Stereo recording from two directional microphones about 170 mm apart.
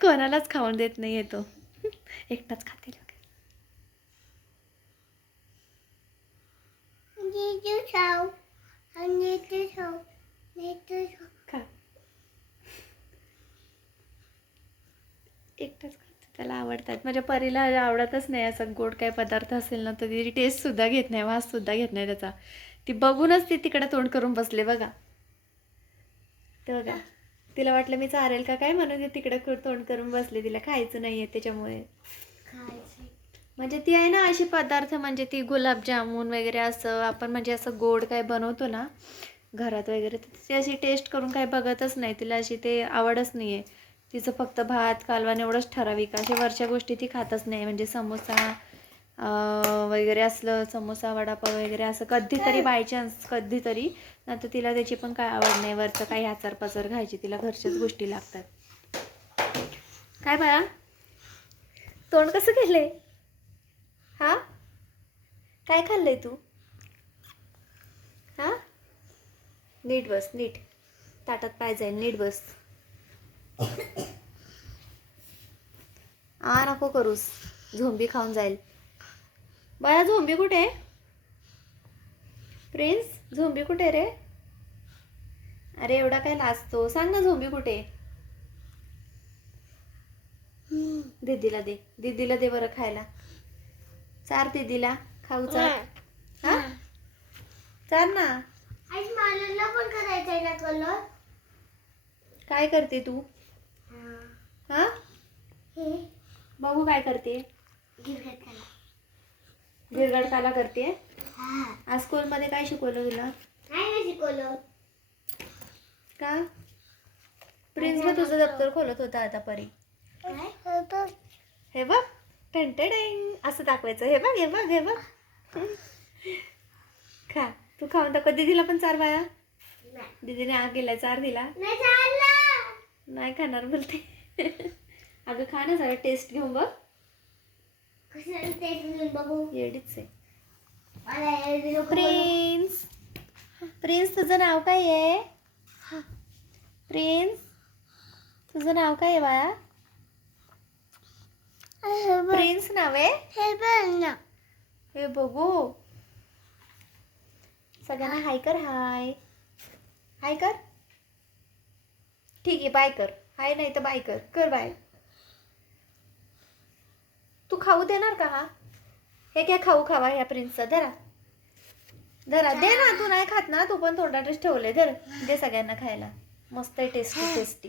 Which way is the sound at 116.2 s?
45° left (ahead or behind).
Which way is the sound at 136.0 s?
40° left (ahead or behind).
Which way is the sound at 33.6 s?
45° left (ahead or behind).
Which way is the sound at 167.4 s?
25° left (ahead or behind).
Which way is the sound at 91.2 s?
25° left (ahead or behind).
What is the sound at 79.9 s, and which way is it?
A woman's voice, 25° left (ahead or behind).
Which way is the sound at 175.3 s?
30° left (ahead or behind).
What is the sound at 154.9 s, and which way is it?
A woman's voice, 15° left (ahead or behind).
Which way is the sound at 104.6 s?
45° left (ahead or behind).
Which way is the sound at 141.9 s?
30° left (ahead or behind).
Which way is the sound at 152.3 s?
20° left (ahead or behind).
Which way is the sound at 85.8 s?
30° left (ahead or behind).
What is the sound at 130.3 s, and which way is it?
Speech, 35° left (ahead or behind).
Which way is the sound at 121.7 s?
40° left (ahead or behind).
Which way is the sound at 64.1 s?
25° left (ahead or behind).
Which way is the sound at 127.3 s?
35° left (ahead or behind).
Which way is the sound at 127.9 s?
35° left (ahead or behind).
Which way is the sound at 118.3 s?
50° left (ahead or behind).